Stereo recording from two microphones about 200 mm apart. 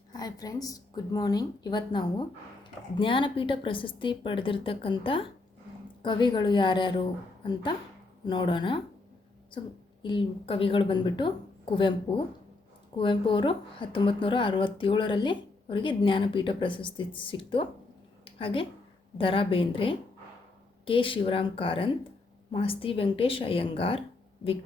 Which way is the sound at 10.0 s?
25° left (ahead or behind).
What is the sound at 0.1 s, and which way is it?
Speech, 20° left (ahead or behind).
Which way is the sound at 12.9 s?
25° left (ahead or behind).